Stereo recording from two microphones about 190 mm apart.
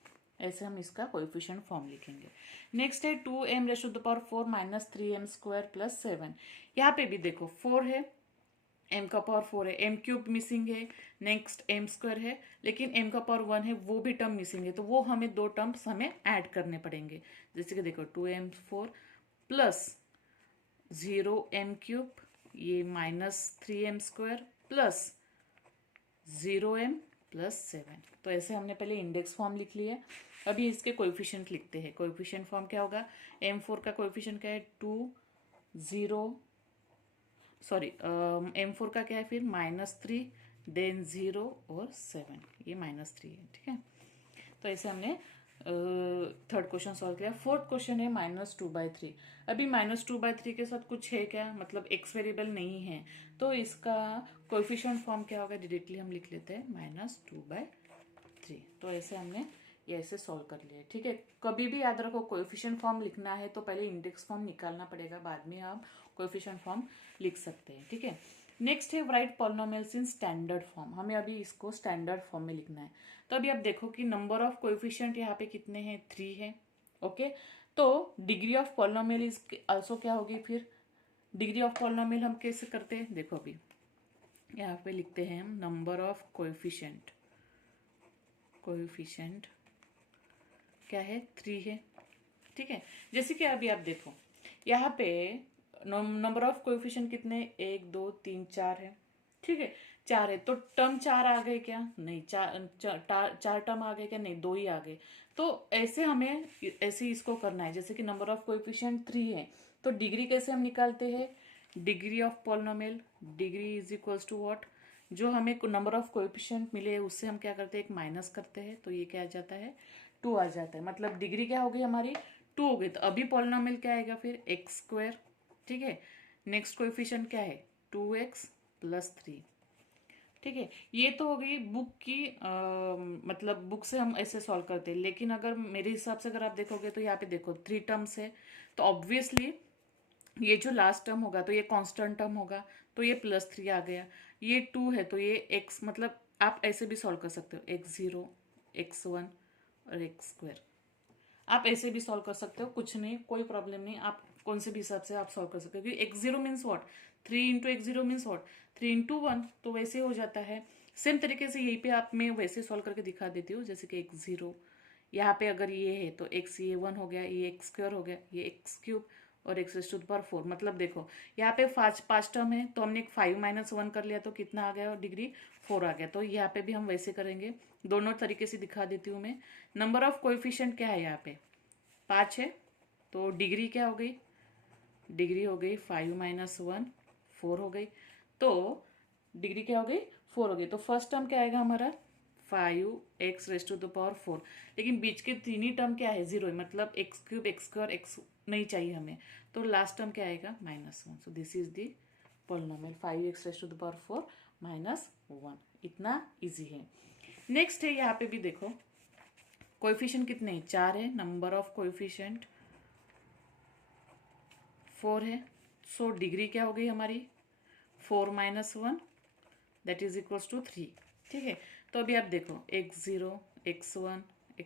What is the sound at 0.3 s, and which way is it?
Speech, 25° left (ahead or behind).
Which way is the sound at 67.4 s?
30° left (ahead or behind).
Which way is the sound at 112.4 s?
50° left (ahead or behind).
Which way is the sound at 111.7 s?
45° left (ahead or behind).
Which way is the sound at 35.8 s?
25° left (ahead or behind).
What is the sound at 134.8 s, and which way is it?
A woman's voice, 35° left (ahead or behind).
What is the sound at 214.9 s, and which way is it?
Speech, 50° left (ahead or behind).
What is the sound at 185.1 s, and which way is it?
Speech, 50° left (ahead or behind).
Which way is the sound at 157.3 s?
45° left (ahead or behind).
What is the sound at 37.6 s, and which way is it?
Speech, 45° left (ahead or behind).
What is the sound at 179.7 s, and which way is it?
Speech, 50° left (ahead or behind).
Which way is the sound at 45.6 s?
35° left (ahead or behind).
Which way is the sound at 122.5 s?
40° left (ahead or behind).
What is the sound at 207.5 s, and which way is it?
Speech, 45° left (ahead or behind).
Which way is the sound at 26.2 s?
45° left (ahead or behind).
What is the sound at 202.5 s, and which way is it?
Speech, 30° left (ahead or behind).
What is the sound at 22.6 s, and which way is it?
Speech, 50° left (ahead or behind).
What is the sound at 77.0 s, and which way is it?
Speech, 30° left (ahead or behind).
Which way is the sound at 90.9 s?
50° left (ahead or behind).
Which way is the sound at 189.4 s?
35° left (ahead or behind).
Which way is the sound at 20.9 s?
50° left (ahead or behind).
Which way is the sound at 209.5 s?
45° left (ahead or behind).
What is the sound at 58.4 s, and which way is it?
Speech, 35° left (ahead or behind).